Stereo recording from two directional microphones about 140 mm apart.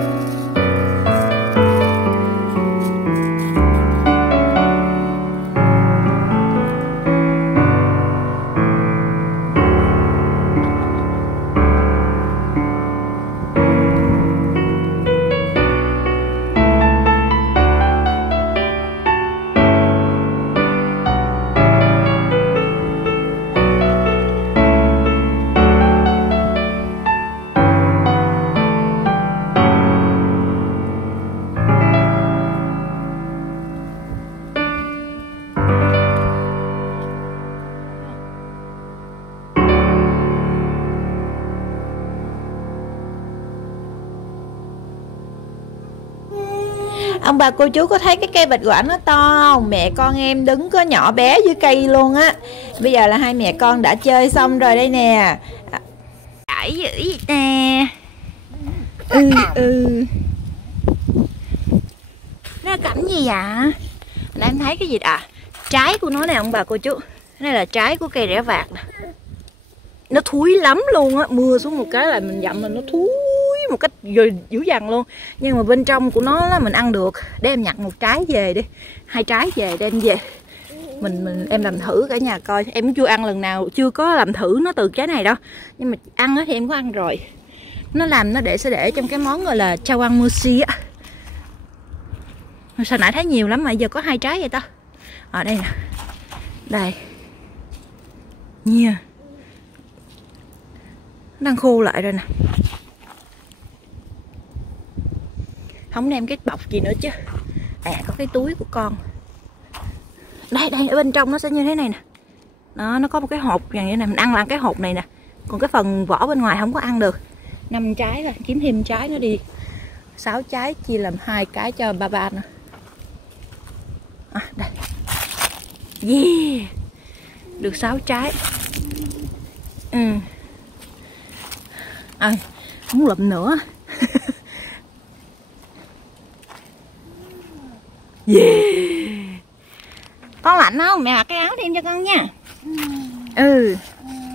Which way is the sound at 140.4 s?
20° right (ahead or behind).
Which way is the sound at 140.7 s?
40° right (ahead or behind).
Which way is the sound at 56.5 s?
10° right (ahead or behind).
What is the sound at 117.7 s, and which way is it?
A woman's voice, 55° right (ahead or behind).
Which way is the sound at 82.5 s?
15° right (ahead or behind).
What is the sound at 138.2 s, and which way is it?
Gasp, 15° right (ahead or behind).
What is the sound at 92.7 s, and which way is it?
Speech, 10° right (ahead or behind).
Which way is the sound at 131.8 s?
30° right (ahead or behind).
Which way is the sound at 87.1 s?
55° right (ahead or behind).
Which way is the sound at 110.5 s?
30° right (ahead or behind).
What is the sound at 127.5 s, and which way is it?
Speech, 10° right (ahead or behind).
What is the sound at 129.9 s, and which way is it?
Speech, 10° right (ahead or behind).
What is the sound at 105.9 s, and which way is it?
Speech, 10° right (ahead or behind).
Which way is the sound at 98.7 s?
15° right (ahead or behind).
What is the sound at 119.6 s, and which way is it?
Speech, 20° right (ahead or behind).